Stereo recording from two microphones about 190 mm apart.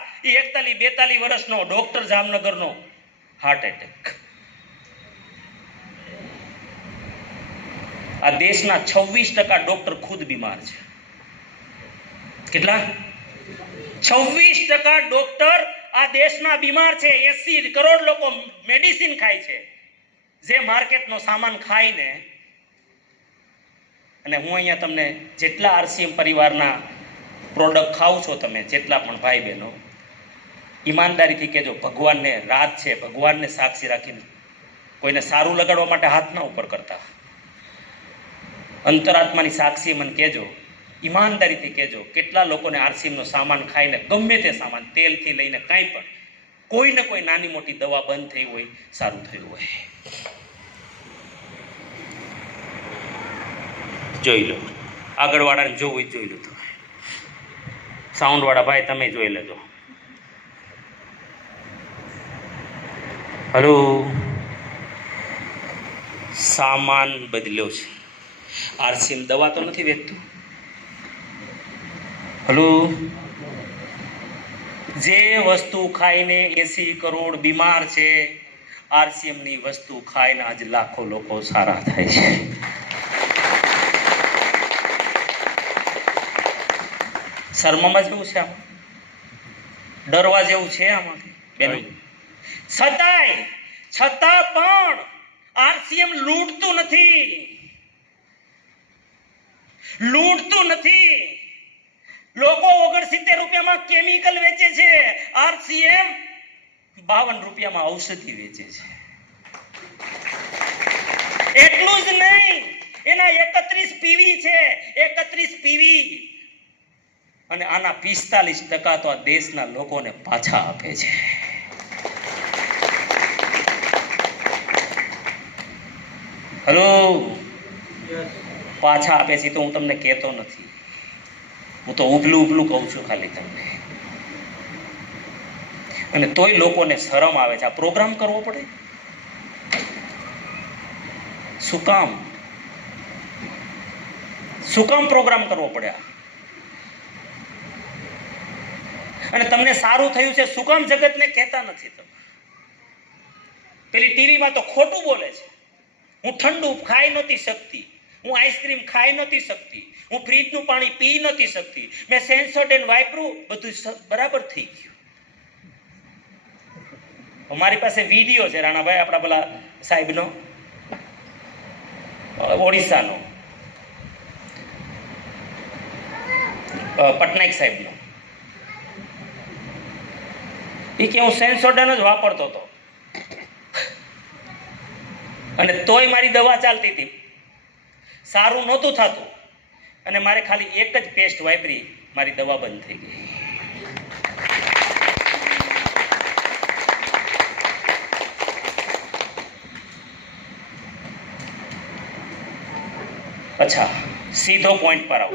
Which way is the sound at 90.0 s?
70° right (ahead or behind).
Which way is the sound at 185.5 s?
65° right (ahead or behind).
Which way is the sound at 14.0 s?
70° right (ahead or behind).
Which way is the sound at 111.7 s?
70° right (ahead or behind).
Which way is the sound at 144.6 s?
65° right (ahead or behind).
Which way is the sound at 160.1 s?
65° right (ahead or behind).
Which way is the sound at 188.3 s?
65° right (ahead or behind).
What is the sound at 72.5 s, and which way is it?
Speech, 70° right (ahead or behind).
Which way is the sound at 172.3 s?
65° right (ahead or behind).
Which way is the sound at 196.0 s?
45° left (ahead or behind).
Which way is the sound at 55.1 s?
Centre (ahead or behind).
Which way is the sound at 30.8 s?
70° right (ahead or behind).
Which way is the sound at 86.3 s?
20° left (ahead or behind).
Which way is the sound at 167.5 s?
65° right (ahead or behind).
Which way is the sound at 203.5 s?
65° right (ahead or behind).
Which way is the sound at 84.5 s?
40° left (ahead or behind).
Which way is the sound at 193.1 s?
65° right (ahead or behind).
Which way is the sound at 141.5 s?
65° right (ahead or behind).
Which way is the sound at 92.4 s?
70° right (ahead or behind).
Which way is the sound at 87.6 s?
70° right (ahead or behind).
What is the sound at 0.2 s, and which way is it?
A man's voice, 65° right (ahead or behind).